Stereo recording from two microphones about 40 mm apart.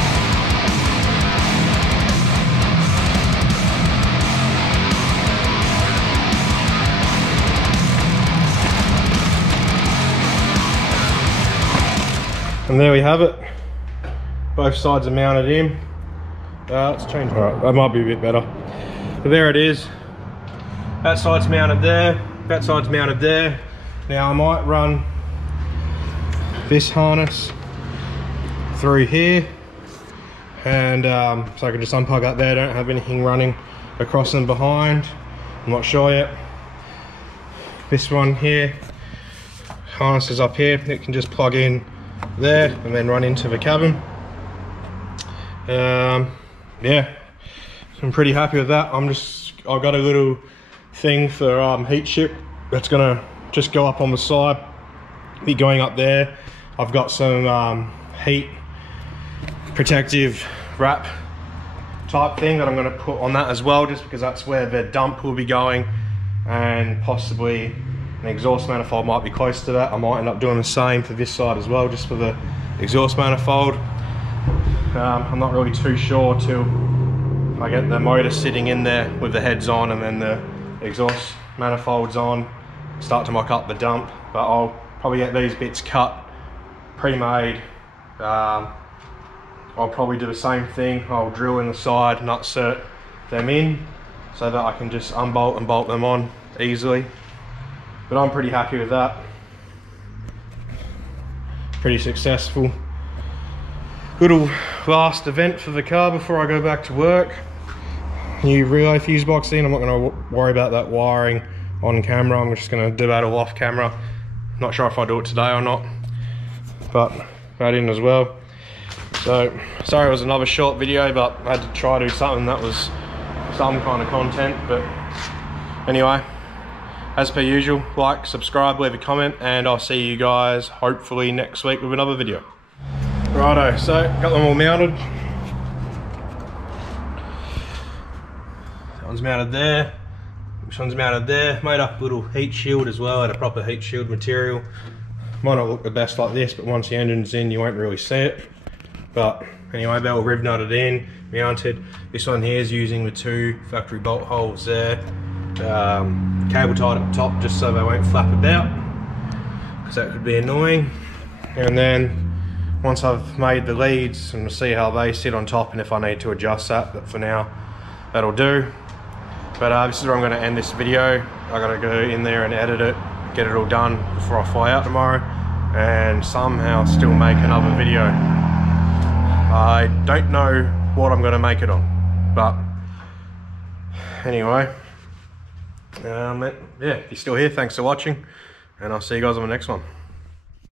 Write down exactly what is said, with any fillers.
And there we have it. Both sides are mounted in. Uh, let's change. All right, that might be a bit better. But there it is. That side's mounted there. That side's mounted there. Now I might run this harness through here, and um, so I can just unplug that there. I don't have anything running across and behind. I'm not sure yet. This one here, harness is up here. It can just plug in there and then run into the cabin. Um, yeah, so I'm pretty happy with that. I'm just, I've got a little thing for um, heat ship that's gonna just go up on the side, be going up there. I've got some um, heat protective wrap type thing that I'm gonna put on that as well, just because that's where the dump will be going, and possibly an exhaust manifold might be close to that. I might end up doing the same for this side as well, just for the exhaust manifold. Um, I'm not really too sure till I get the motor sitting in there with the heads on and then the exhaust manifolds on, start to mock up the dump. But I'll probably get these bits cut, pre-made. Um, I'll probably do the same thing. I'll drill in the side, nut cert them in so that I can just unbolt and bolt them on easily. But I'm pretty happy with that. Pretty successful. Little last event for the car before I go back to work. New relay fuse box in. I'm not going to worry about that wiring on camera. I'm just going to do that all off camera. Not sure if I do it today or not, but that in as well. So sorry it was another short video, but I had to try to do something that was some kind of content. But anyway, as per usual, like, subscribe, leave a comment, and I'll see you guys hopefully next week with another video. Righto, so got them all mounted. That one's mounted there. This one's mounted there. Made up a little heat shield as well, and a proper heat shield material. Might not look the best like this, but once the engine's in, you won't really see it. But anyway, they're all riv nutted in, mounted. This one here is using the two factory bolt holes there. Um, cable tied at the top just so they won't flap about, because that could be annoying. And then once I've made the leads, I'm going to see how they sit on top and if I need to adjust that, but for now that'll do. But uh, this is where I'm going to end this video. I got to go in there and edit it, get it all done before I fly out tomorrow, and somehow still make another video. I don't know what I'm going to make it on, but anyway. Um, yeah, if you're still here, thanks for watching, and I'll see you guys on the next one.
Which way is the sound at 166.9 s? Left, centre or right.
Centre.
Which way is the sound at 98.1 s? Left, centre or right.
Centre.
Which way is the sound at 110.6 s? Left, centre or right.
Right.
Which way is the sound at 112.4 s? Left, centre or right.
Right.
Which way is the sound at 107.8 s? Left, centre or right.
Centre.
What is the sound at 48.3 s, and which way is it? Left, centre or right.
A man's voice, left.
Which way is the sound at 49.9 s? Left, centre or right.
Left.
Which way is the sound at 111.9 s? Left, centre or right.
Right.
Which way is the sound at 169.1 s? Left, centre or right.
Centre.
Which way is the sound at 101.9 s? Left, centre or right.
Right.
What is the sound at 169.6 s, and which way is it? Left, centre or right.
A man's voice, centre.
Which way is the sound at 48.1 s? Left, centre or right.
Centre.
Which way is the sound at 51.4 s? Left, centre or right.
Left.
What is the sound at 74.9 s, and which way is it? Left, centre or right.
Speech, centre.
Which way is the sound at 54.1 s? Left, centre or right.
Left.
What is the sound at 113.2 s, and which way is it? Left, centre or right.
Speech, centre.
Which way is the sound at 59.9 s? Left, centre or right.
Centre.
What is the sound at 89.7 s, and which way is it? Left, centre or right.
Speech, centre.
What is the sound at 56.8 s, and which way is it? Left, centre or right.
Speech, left.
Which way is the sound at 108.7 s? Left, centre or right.
Right.